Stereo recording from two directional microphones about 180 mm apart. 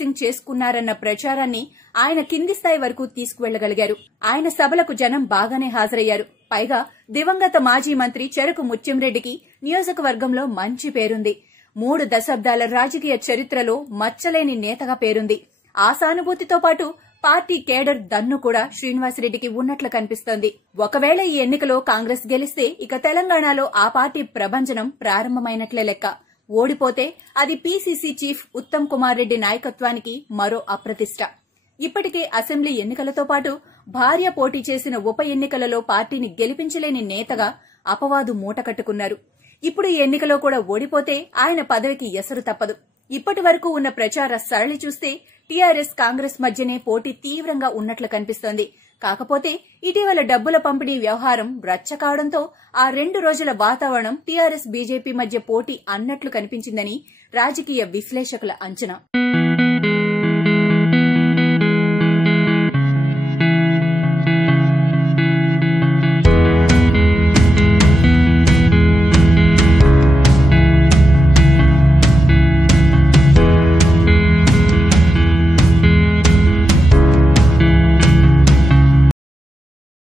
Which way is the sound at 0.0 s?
15° left (ahead or behind).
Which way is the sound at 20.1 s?
20° left (ahead or behind).